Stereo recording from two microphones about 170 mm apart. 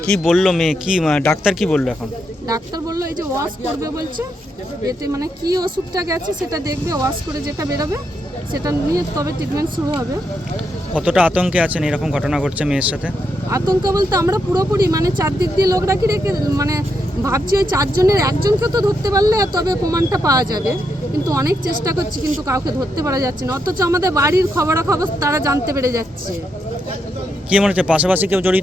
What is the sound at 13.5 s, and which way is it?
A woman's voice, 20° right (ahead or behind).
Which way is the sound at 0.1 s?
Centre (ahead or behind).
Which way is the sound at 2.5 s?
20° right (ahead or behind).